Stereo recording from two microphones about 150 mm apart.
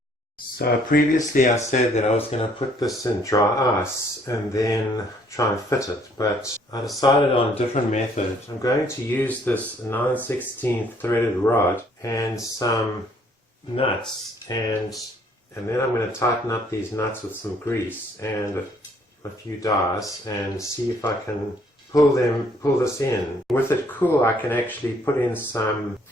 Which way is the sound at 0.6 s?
70° left (ahead or behind).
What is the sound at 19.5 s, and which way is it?
Speech, 20° left (ahead or behind).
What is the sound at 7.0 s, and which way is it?
Speech, 30° left (ahead or behind).